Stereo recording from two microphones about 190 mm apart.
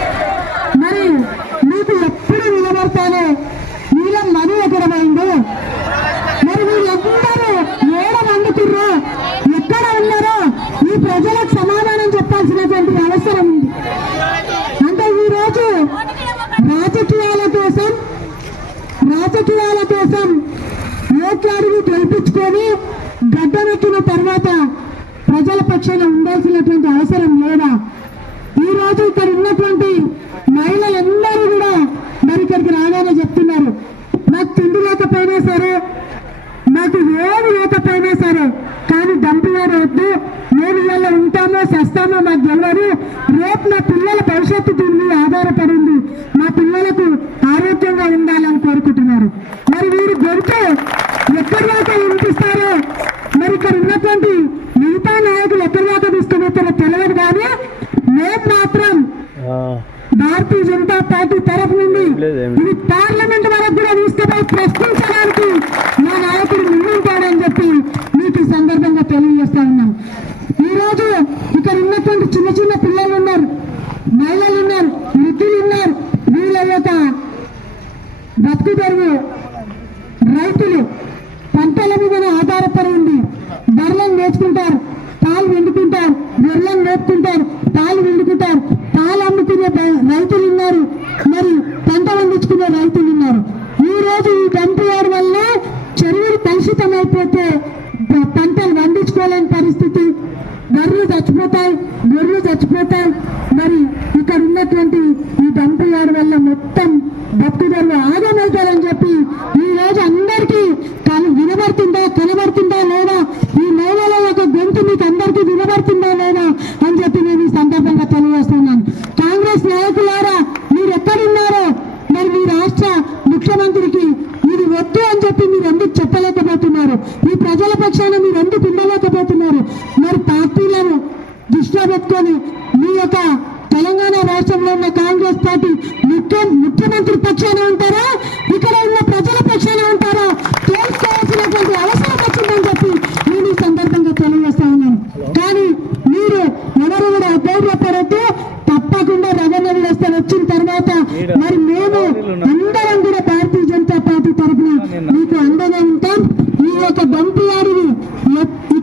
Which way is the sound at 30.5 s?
45° right (ahead or behind).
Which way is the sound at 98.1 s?
60° right (ahead or behind).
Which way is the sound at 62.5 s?
60° right (ahead or behind).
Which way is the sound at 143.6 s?
55° right (ahead or behind).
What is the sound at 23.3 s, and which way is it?
Music, 50° right (ahead or behind).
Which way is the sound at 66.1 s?
65° right (ahead or behind).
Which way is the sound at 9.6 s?
45° right (ahead or behind).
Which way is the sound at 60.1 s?
65° right (ahead or behind).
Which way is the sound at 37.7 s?
65° right (ahead or behind).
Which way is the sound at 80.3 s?
60° right (ahead or behind).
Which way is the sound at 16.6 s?
50° right (ahead or behind).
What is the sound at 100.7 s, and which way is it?
Speech, 55° right (ahead or behind).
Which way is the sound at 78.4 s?
55° right (ahead or behind).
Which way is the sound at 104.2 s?
55° right (ahead or behind).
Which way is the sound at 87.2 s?
50° right (ahead or behind).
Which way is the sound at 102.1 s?
55° right (ahead or behind).